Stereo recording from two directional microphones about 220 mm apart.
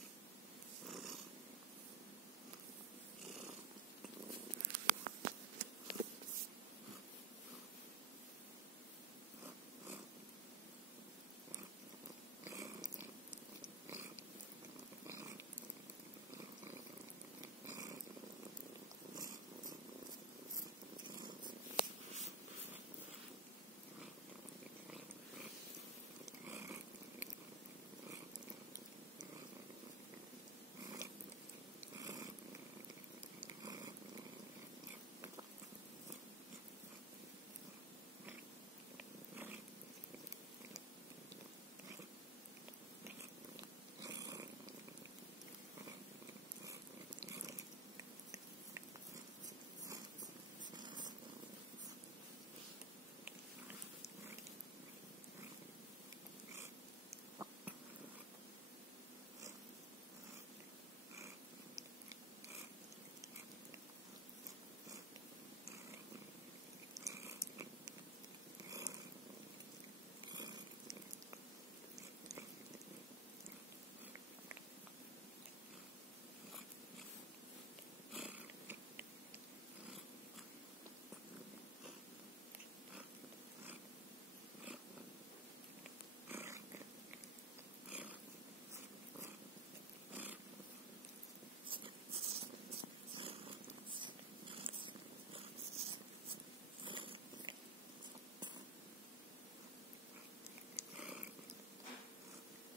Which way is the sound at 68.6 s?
15° right (ahead or behind).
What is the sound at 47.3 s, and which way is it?
Biting, 15° right (ahead or behind).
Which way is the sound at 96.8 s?
20° right (ahead or behind).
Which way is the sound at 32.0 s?
15° right (ahead or behind).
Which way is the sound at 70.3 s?
20° right (ahead or behind).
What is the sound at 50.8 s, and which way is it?
Purr, 20° right (ahead or behind).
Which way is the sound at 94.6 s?
20° right (ahead or behind).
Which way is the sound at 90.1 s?
5° right (ahead or behind).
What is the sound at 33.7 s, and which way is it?
Purr, 15° right (ahead or behind).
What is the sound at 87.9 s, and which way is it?
Purr, 5° right (ahead or behind).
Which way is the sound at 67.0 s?
15° right (ahead or behind).